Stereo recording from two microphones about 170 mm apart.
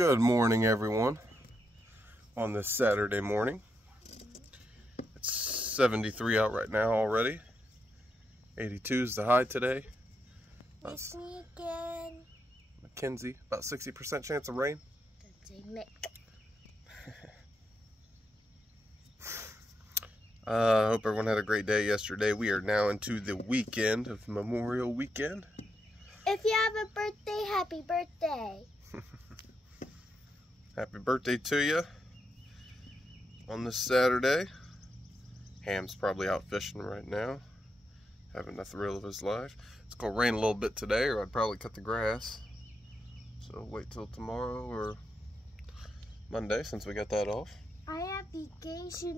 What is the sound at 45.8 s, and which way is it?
Speech, centre (ahead or behind).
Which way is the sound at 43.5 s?
5° left (ahead or behind).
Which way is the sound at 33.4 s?
Centre (ahead or behind).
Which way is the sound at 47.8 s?
20° left (ahead or behind).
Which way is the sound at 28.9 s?
15° right (ahead or behind).